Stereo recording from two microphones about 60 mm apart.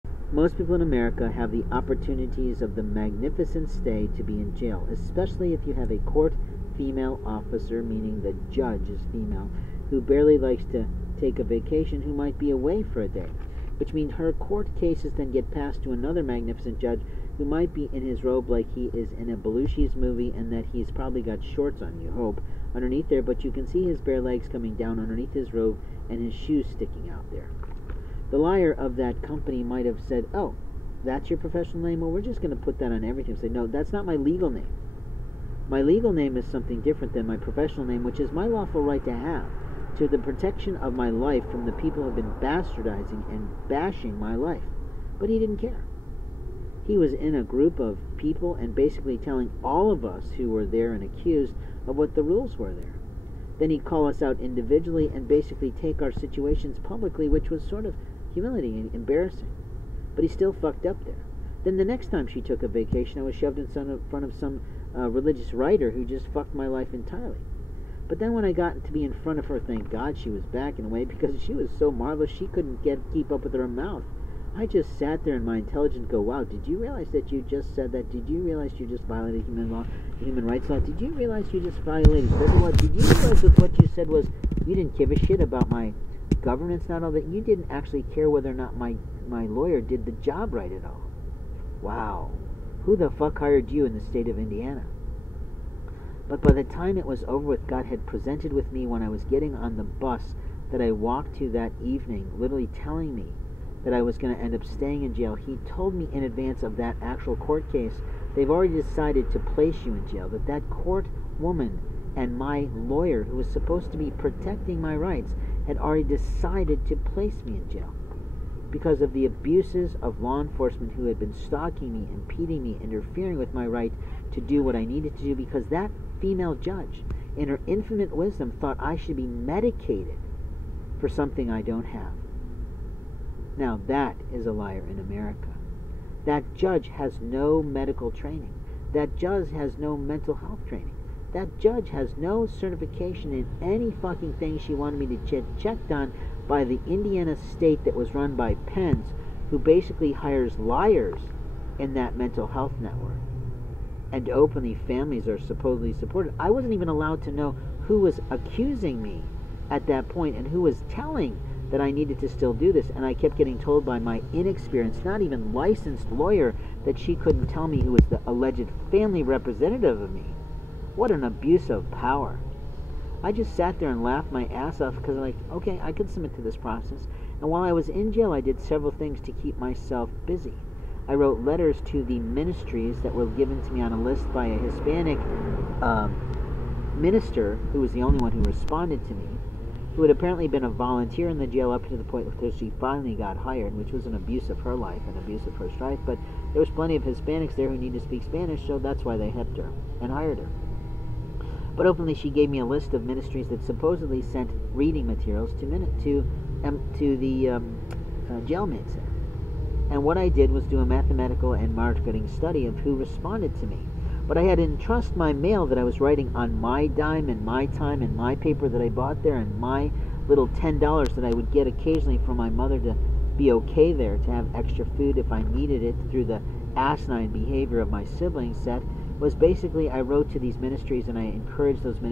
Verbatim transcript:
Most people in America have the opportunities of the magnificent stay to be in jail, especially if you have a court female officer, meaning the judge is female, who barely likes to take a vacation, who might be away for a day, which means her court cases then get passed to another magnificent judge who might be in his robe like he is in a Belushi's movie, and that he's probably got shorts on, you hope, underneath there, but you can see his bare legs coming down underneath his robe and his shoes sticking out there. The liar of that company might have said, oh, that's your professional name? Well, we're just going to put that on everything. Say, no, that's not my legal name. My legal name is something different than my professional name, which is my lawful right to have, to the protection of my life from the people who have been bastardizing and bashing my life. But he didn't care. He was in a group of people and basically telling all of us who were there and accused of what the rules were there. Then he'd call us out individually and basically take our situations publicly, which was sort of humility and embarrassing. But he still fucked up there. Then the next time she took a vacation, I was shoved in front of some uh, religious writer who just fucked my life entirely. But then when I got to be in front of her, thank God she was backing away, because she was so marvelous she couldn't get keep up with her mouth. I just sat there and my intelligence go, wow, did you realize that you just said that? Did you realize you just violated human law, human rights law? Did you realize you just violated federal law? Did you realize that what you said was you didn't give a shit about my governance, not all that? You didn't actually care whether or not my, my lawyer did the job right at all. Wow. Who the fuck hired you in the state of Indiana? But by the time it was over with, God had presented with me when I was getting on the bus that I walked to that evening, literally telling me that I was going to end up staying in jail. He told me in advance of that actual court case, they've already decided to place you in jail, that that court woman and my lawyer, who was supposed to be protecting my rights, had already decided to place me in jail because of the abuses of law enforcement who had been stalking me, impeding me, interfering with my right to do what I needed to do, because that female judge, in her infinite wisdom, thought I should be medicated for something I don't have. Now that is a liar in America. That judge has no medical training. That judge has no mental health training. That judge has no certification in any fucking thing she wanted me to get checked on by the Indiana state that was run by Pence, who basically hires liars in that mental health network. And openly families are supposedly supported. I wasn't even allowed to know who was accusing me at that point and who was telling that I needed to still do this, and I kept getting told by my inexperienced, not even licensed lawyer, that she couldn't tell me who was the alleged family representative of me. What an abuse of power. I just sat there and laughed my ass off because I'm like, okay, I could submit to this process. And while I was in jail, I did several things to keep myself busy. I wrote letters to the ministries that were given to me on a list by a Hispanic um, minister, who was the only one who responded to me, who had apparently been a volunteer in the jail up to the point where she finally got hired, which was an abuse of her life, an abuse of her strife. But there was plenty of Hispanics there who needed to speak Spanish, so that's why they helped her and hired her. But openly, she gave me a list of ministries that supposedly sent reading materials to minute to um, to the um, uh, jailmates there. And what I did was do a mathematical and marketing study of who responded to me. But I had to entrust my mail that I was writing on my dime and my time and my paper that I bought there and my little ten dollars that I would get occasionally from my mother to be okay there, to have extra food if I needed it through the asinine behavior of my sibling set, was basically I wrote to these ministries and I encouraged those ministries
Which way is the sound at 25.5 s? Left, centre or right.
Right.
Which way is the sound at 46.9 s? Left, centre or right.
Right.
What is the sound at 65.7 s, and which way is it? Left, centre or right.
Speech, right.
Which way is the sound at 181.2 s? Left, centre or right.
Centre.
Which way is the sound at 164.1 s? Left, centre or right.
Centre.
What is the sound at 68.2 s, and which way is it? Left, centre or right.
Speech, right.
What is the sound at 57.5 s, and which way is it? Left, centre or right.
Speech, centre.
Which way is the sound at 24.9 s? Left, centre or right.
Centre.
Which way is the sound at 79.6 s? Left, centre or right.
Right.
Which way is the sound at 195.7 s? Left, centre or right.
Centre.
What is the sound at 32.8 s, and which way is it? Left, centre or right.
Speech, right.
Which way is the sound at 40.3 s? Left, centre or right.
Right.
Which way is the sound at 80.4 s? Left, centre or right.
Right.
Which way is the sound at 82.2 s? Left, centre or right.
Left.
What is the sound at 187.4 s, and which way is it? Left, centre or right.
Speech, centre.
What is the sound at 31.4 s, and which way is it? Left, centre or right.
Speech, right.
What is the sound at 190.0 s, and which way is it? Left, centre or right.
Speech, centre.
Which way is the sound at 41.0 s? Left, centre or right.
Right.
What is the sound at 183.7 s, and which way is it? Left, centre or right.
Speech, centre.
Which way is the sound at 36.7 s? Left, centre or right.
Right.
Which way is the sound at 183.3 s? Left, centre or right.
Left.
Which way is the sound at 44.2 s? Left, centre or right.
Centre.